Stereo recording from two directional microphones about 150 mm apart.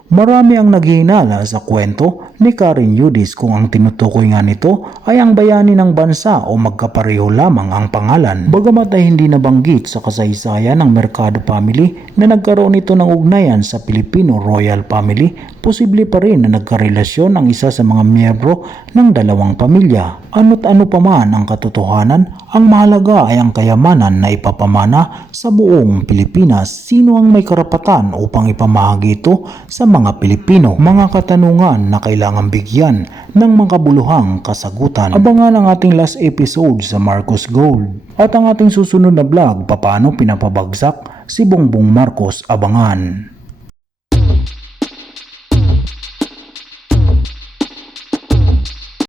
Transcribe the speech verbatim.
Marami ang naghihinala sa kwento ni Karen Hudiz kung ang tinutukoy nga nito ay ang bayani ng bansa o magkapareho lamang ang pangalan. Bagamat ay hindi nabanggit sa kasaysayan ng Mercado family na nagkaroon ito ng ugnayan sa Filipino royal family, posible pa rin na nagkarelasyon ang isa sa mga miyembro ng dalawang pamilya. Ano't ano pa man ang katotohanan, ang mahalaga ay ang kayamanan na ipapamana sa buong Pilipinas. Sino ang may karapatan upang ipamahagi ito sa mga Pilipino? Mga katanungan na kailangang bigyan ng makabuluhang kasagutan. Abangan ang ating last episode sa Marcos Gold. At ang ating susunod na vlog, papaano pinapabagsak si Bongbong Marcos. Abangan.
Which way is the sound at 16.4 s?
15° right (ahead or behind).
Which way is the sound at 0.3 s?
25° right (ahead or behind).